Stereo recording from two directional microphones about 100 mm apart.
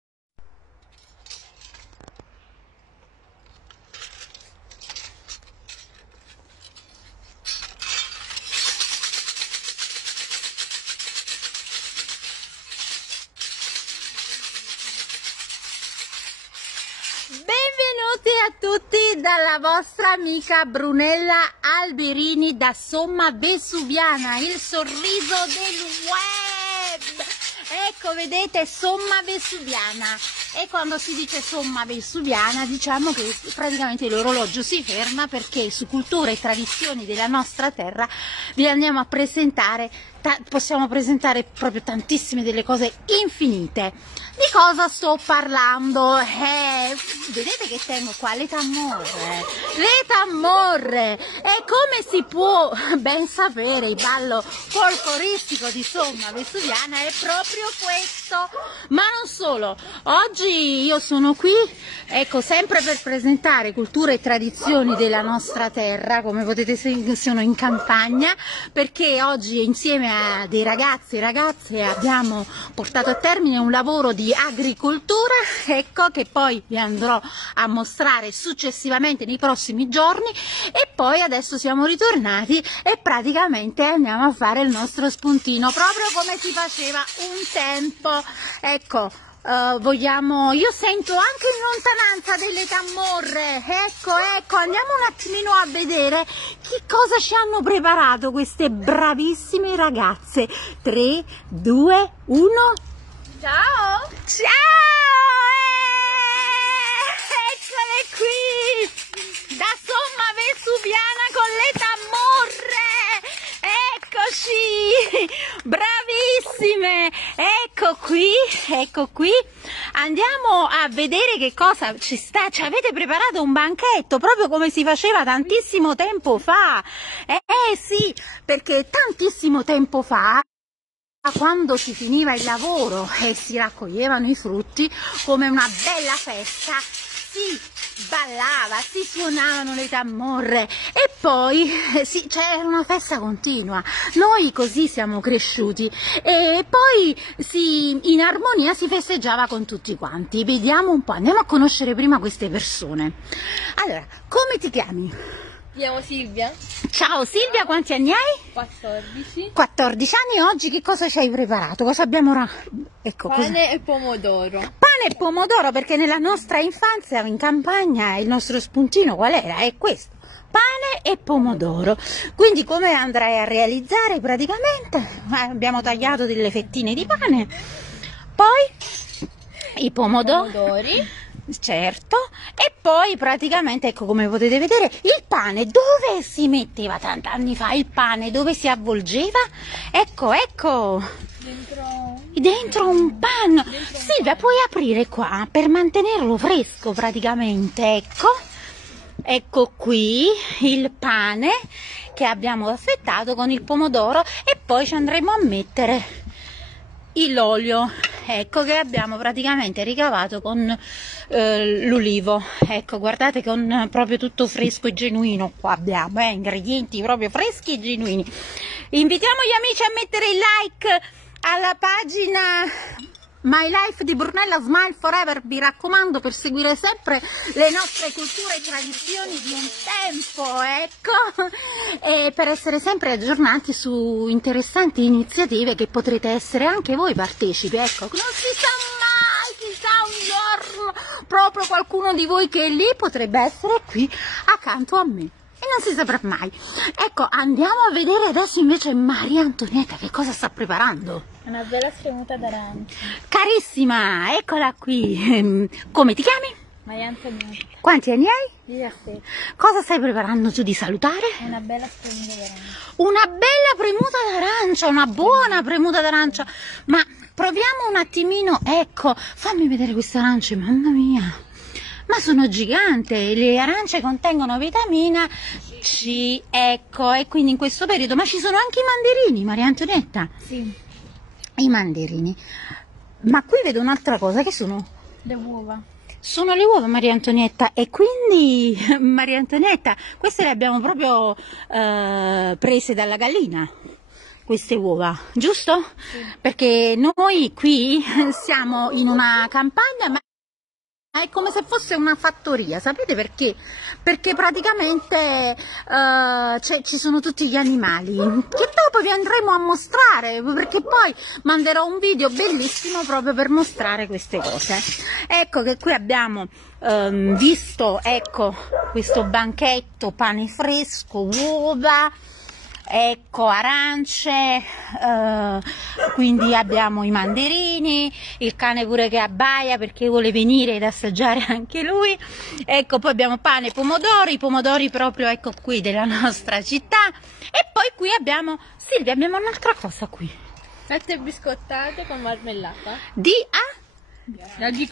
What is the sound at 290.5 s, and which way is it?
A woman's voice, 90° right.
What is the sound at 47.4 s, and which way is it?
Speech, 35° left (ahead or behind).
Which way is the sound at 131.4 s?
35° left (ahead or behind).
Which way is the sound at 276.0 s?
15° left (ahead or behind).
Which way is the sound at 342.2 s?
75° left (ahead or behind).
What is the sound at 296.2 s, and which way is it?
Speech, 15° right (ahead or behind).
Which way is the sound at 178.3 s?
30° left (ahead or behind).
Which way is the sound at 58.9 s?
55° left (ahead or behind).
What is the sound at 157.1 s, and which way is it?
A woman's voice, 15° left (ahead or behind).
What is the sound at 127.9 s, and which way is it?
Speech, 25° left (ahead or behind).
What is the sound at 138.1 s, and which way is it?
Speech, 30° left (ahead or behind).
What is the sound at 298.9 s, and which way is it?
Speech, 40° left (ahead or behind).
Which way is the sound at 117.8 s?
5° right (ahead or behind).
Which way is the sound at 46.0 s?
50° left (ahead or behind).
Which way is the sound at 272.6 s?
15° left (ahead or behind).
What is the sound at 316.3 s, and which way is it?
Speech, 5° right (ahead or behind).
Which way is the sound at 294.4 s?
20° right (ahead or behind).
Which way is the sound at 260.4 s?
20° left (ahead or behind).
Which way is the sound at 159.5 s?
30° left (ahead or behind).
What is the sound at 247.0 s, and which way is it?
A woman's voice, 35° left (ahead or behind).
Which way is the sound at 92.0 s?
30° left (ahead or behind).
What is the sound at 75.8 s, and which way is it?
Speech, 45° left (ahead or behind).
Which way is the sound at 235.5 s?
35° left (ahead or behind).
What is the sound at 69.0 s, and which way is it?
Speech, 45° left (ahead or behind).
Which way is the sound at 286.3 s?
90° left.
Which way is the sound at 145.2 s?
45° left (ahead or behind).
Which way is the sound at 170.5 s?
15° left (ahead or behind).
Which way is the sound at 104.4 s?
Centre (ahead or behind).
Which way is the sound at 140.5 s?
45° left (ahead or behind).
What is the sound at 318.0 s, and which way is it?
Speech, 15° left (ahead or behind).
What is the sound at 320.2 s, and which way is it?
A woman's voice, 25° left (ahead or behind).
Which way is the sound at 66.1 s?
20° left (ahead or behind).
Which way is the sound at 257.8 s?
25° left (ahead or behind).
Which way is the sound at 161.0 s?
30° left (ahead or behind).